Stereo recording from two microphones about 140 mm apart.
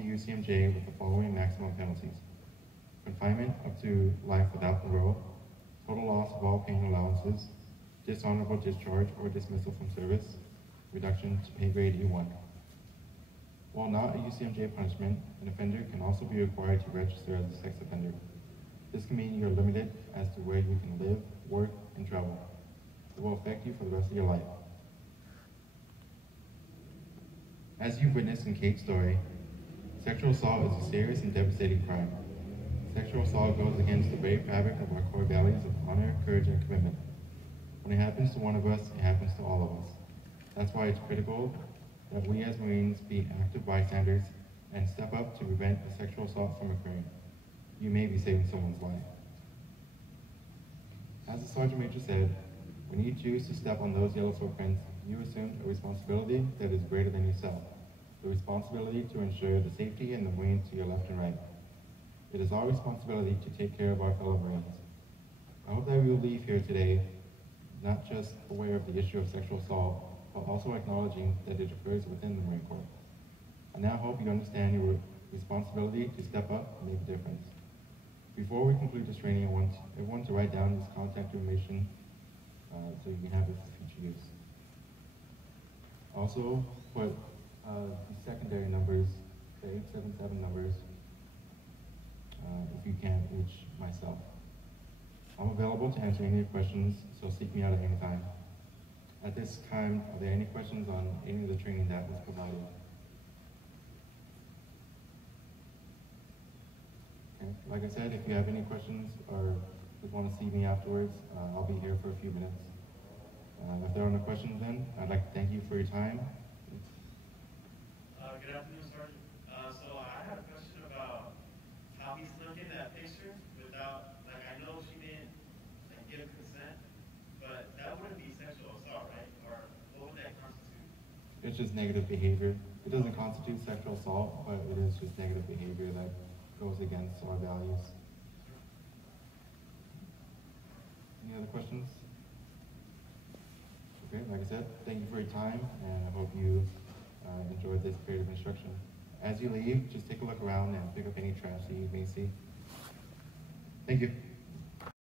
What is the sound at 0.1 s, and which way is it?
Speech, 90° right.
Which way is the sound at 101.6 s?
70° right (ahead or behind).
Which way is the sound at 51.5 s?
90° right.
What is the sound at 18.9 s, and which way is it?
A man's voice, 85° right.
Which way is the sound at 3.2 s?
90° right.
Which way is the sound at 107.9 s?
90° right.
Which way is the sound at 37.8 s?
90° right.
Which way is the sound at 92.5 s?
90° right.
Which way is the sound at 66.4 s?
85° right.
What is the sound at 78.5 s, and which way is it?
A woman's voice, 85° right.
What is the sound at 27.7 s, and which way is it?
A man's voice, 90° right.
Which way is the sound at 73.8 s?
85° right.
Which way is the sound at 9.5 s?
85° right.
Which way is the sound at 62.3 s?
80° right.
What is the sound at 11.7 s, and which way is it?
Speech, 75° right (ahead or behind).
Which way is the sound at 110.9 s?
75° right (ahead or behind).